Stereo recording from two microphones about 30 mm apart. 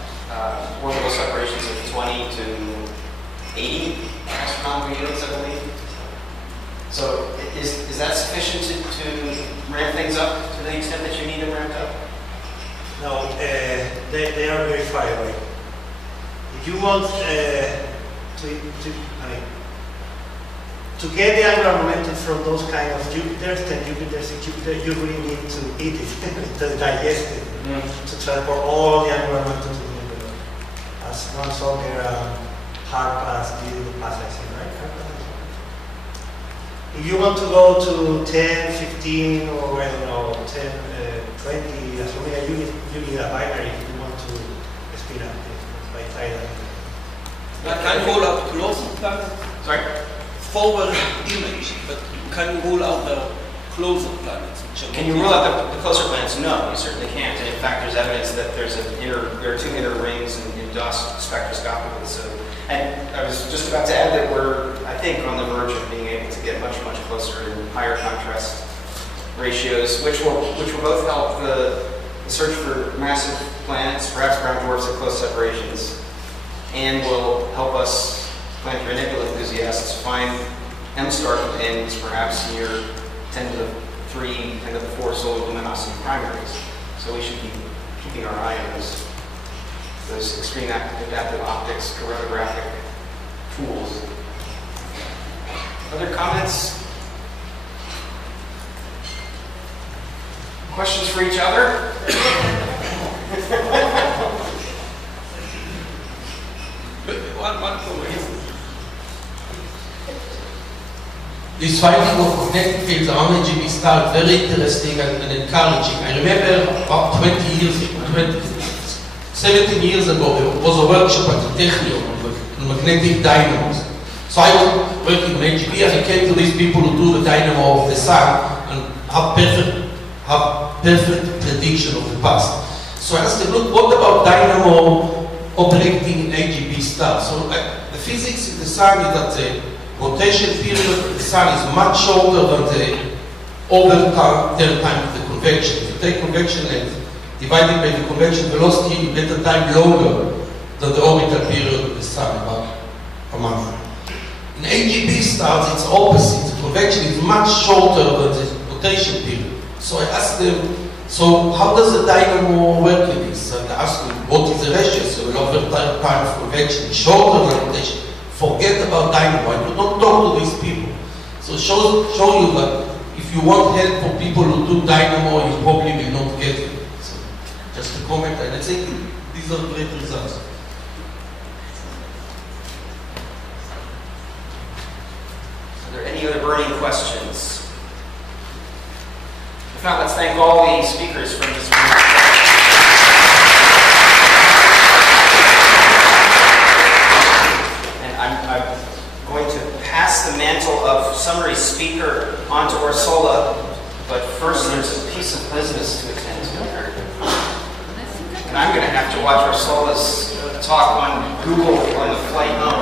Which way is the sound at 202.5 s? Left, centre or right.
Left.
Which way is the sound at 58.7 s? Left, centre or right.
Centre.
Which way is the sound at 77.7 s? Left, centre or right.
Centre.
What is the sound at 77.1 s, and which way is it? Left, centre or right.
A man's voice, centre.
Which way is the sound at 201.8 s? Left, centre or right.
Centre.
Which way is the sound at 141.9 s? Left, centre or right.
Centre.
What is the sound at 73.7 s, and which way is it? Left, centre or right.
A man's voice, centre.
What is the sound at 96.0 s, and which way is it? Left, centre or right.
A man's voice, centre.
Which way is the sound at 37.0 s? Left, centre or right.
Centre.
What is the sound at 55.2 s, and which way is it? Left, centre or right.
A man's voice, centre.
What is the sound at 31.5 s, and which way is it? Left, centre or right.
A man's voice, centre.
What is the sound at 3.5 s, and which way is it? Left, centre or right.
A man's voice, centre.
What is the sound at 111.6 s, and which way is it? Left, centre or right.
A man's voice, centre.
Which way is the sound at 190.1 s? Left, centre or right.
Centre.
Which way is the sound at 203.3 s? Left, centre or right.
Centre.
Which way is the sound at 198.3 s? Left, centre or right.
Centre.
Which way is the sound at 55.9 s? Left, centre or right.
Left.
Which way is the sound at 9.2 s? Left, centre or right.
Centre.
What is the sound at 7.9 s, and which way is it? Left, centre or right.
A man's voice, centre.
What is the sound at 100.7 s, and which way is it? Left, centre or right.
A man's voice, centre.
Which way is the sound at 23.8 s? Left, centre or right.
Centre.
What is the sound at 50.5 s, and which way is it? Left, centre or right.
A man's voice, centre.